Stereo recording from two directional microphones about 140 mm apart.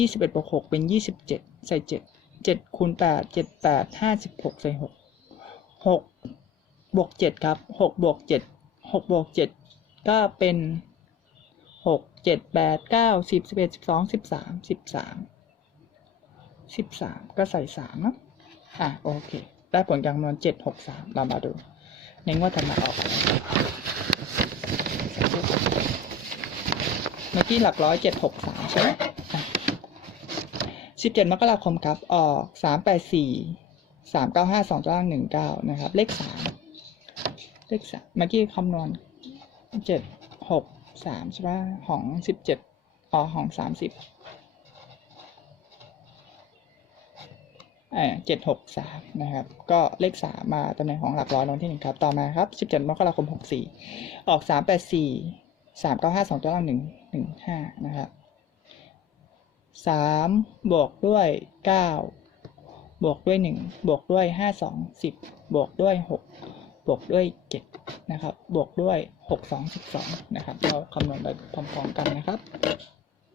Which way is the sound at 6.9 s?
45° left (ahead or behind).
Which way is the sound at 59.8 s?
50° left (ahead or behind).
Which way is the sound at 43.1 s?
45° left (ahead or behind).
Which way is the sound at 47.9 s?
45° left (ahead or behind).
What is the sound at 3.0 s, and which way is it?
Speech, 35° left (ahead or behind).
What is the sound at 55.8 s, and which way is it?
Speech, 45° left (ahead or behind).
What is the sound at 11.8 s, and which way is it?
Speech, 40° left (ahead or behind).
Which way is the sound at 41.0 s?
50° left (ahead or behind).